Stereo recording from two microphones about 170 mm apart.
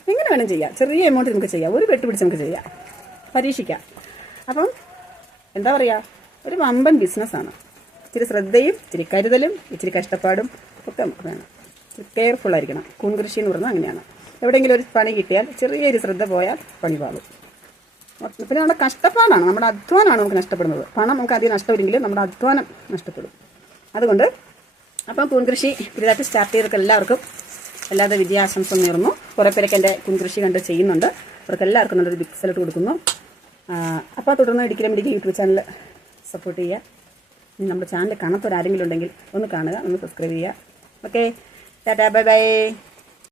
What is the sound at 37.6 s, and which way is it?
Speech, 20° left (ahead or behind).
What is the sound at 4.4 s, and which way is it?
Speech, 30° left (ahead or behind).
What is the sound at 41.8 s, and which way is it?
Speech, 20° left (ahead or behind).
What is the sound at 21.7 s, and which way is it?
Speech, 25° left (ahead or behind).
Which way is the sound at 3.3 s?
40° left (ahead or behind).